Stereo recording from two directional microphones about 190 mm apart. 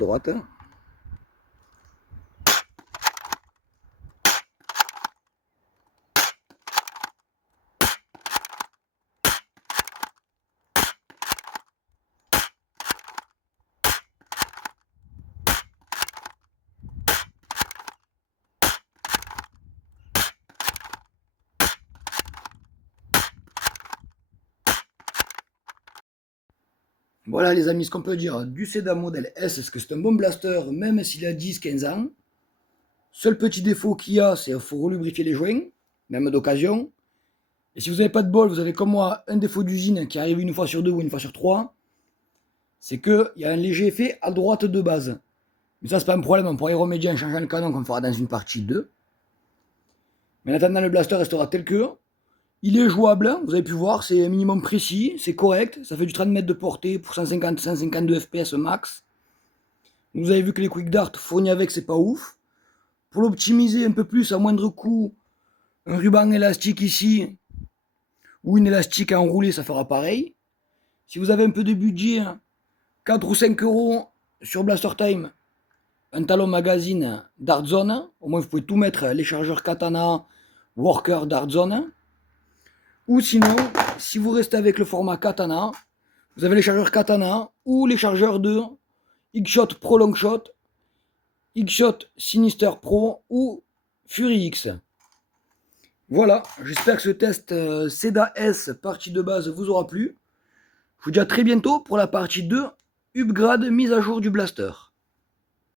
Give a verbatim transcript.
Torte. Voilà les amis, ce qu'on peut dire du Seda modèle S, c'est que c'est un bon blaster, même s'il a dix quinze ans. Seul petit défaut qu'il y a, c'est qu'il faut relubrifier les joints, même d'occasion. Et si vous n'avez pas de bol, vous avez comme moi un défaut d'usine qui arrive une fois sur deux ou une fois sur trois. C'est qu'il y a un léger effet à droite de base. Mais ça, c'est pas un problème, on pourra y remédier en changeant le canon qu'on fera dans une partie deux. Mais en attendant, le blaster restera tel que. Il est jouable, vous avez pu voir, c'est un minimum précis, c'est correct, ça fait du trente mètres de portée pour cent cinquante à cent cinquante-deux F P S max. Vous avez vu que les Quick Dart fournis avec, c'est pas ouf. Pour l'optimiser un peu plus, à moindre coût, un ruban élastique ici, ou une élastique à enrouler, ça fera pareil. Si vous avez un peu de budget, quatre ou cinq euros sur Blaster Time, un talon magazine Dart Zone, au moins vous pouvez tout mettre, les chargeurs Katana, Worker, Dart Zone. Ou sinon, si vous restez avec le format Katana, vous avez les chargeurs Katana ou les chargeurs de X-Shot Pro Long Shot, X-Shot Sinister Pro ou Fury X. Voilà, j'espère que ce test euh, Seda S partie de base vous aura plu. Je vous dis à très bientôt pour la partie deux, upgrade mise à jour du blaster.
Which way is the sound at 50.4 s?
40° left (ahead or behind).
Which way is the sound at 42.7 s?
35° left (ahead or behind).